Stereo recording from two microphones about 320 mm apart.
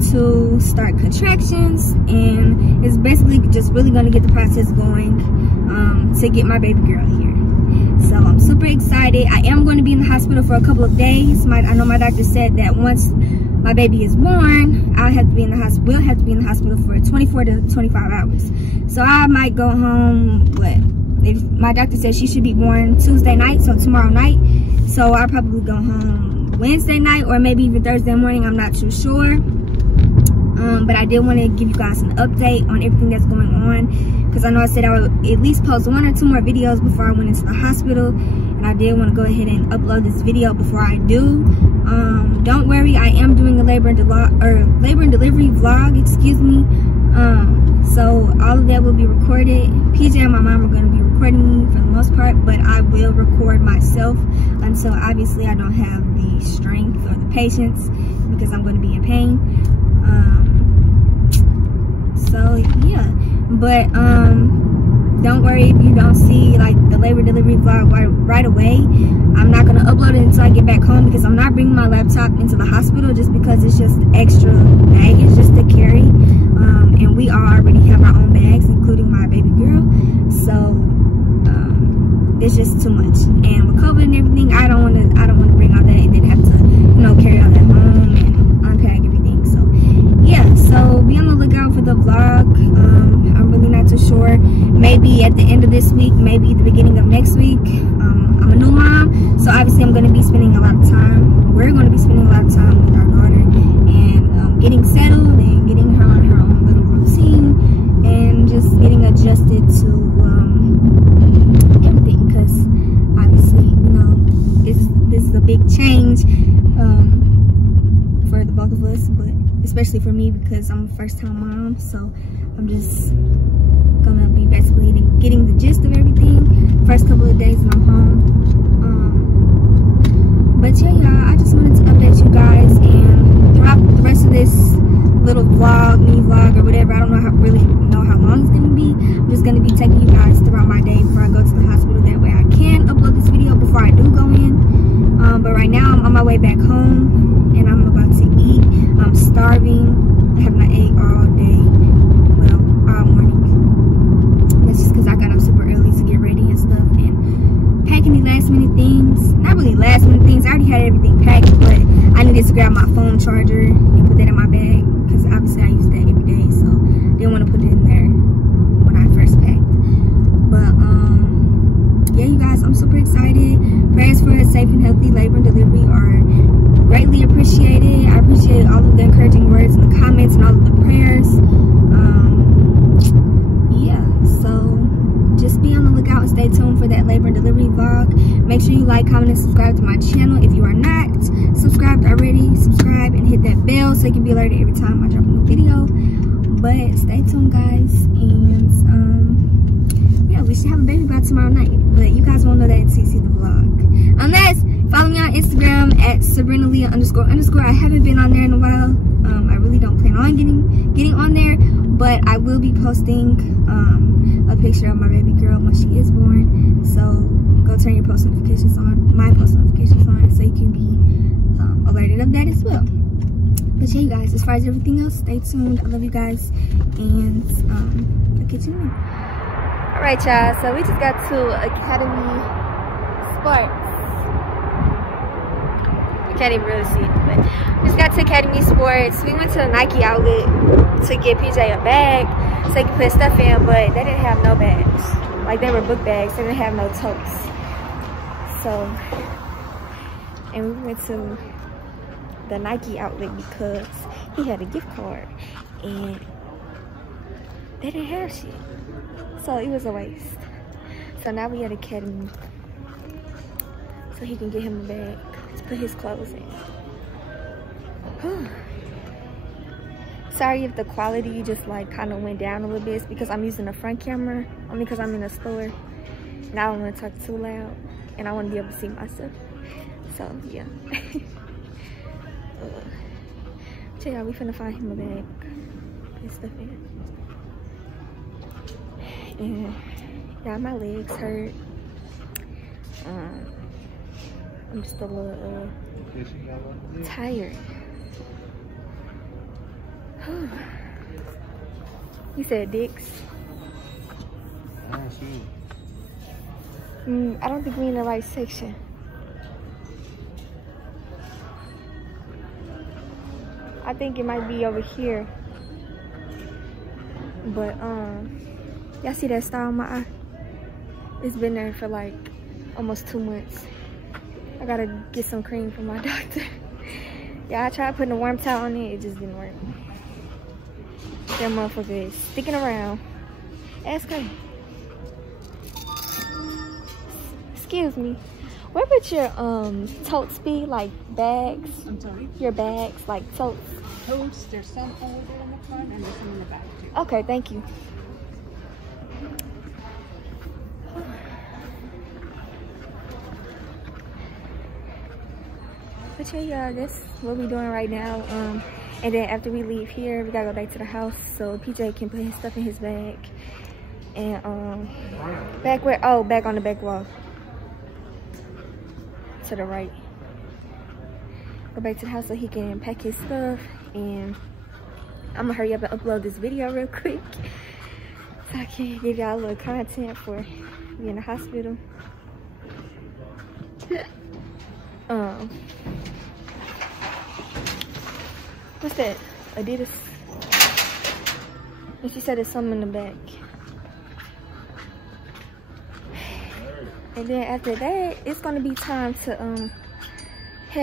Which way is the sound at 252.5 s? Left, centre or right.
Centre.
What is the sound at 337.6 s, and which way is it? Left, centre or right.
A woman's voice, centre.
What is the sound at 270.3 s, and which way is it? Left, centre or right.
A woman's voice, centre.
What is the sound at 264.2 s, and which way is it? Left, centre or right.
A woman's voice, centre.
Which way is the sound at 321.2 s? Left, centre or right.
Centre.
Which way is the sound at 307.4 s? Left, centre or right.
Centre.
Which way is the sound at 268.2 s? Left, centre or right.
Centre.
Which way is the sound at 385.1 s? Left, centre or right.
Centre.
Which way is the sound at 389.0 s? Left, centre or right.
Centre.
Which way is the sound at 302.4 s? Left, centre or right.
Centre.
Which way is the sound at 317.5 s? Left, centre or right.
Centre.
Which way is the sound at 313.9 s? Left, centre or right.
Centre.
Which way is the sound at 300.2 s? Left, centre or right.
Centre.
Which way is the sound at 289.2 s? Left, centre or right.
Centre.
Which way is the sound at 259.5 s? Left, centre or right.
Centre.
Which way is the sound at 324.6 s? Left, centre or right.
Centre.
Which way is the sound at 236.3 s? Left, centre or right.
Centre.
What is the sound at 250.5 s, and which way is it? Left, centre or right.
Speech, centre.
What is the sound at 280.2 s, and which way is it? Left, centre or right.
A woman's voice, centre.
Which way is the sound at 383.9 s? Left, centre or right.
Centre.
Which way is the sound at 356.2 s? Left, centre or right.
Centre.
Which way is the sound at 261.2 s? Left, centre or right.
Centre.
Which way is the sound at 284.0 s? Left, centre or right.
Centre.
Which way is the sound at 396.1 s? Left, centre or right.
Centre.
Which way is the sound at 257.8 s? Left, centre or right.
Centre.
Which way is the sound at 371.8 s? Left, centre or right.
Centre.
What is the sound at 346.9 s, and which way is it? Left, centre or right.
A woman's voice, centre.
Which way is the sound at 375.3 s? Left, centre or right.
Centre.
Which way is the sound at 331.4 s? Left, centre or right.
Centre.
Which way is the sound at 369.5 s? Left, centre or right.
Centre.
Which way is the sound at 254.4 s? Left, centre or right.
Centre.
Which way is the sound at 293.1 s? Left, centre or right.
Centre.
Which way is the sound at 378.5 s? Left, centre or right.
Centre.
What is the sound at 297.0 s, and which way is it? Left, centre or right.
A woman's voice, centre.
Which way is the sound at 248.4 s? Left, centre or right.
Centre.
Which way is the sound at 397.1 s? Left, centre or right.
Centre.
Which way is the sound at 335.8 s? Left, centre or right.
Left.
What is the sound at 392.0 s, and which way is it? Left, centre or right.
Speech, centre.